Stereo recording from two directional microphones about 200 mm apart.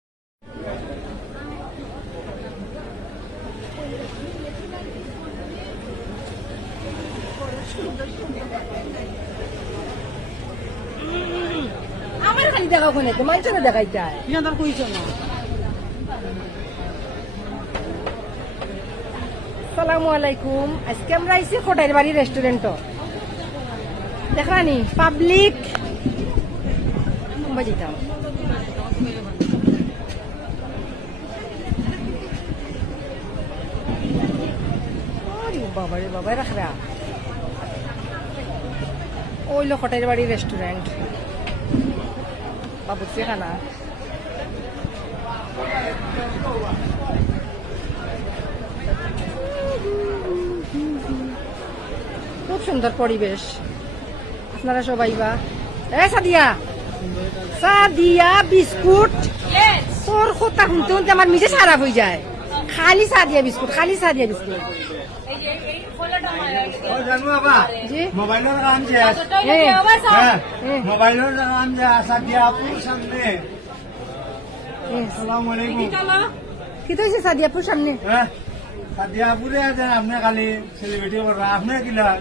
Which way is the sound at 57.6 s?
Centre (ahead or behind).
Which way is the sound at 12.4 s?
25° left (ahead or behind).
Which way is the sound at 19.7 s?
10° right (ahead or behind).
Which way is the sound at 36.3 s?
10° left (ahead or behind).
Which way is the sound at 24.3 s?
5° right (ahead or behind).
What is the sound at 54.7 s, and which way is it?
Speech, centre (ahead or behind).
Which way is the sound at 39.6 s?
Centre (ahead or behind).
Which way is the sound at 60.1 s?
Centre (ahead or behind).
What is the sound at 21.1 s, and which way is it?
A woman's voice, 10° right (ahead or behind).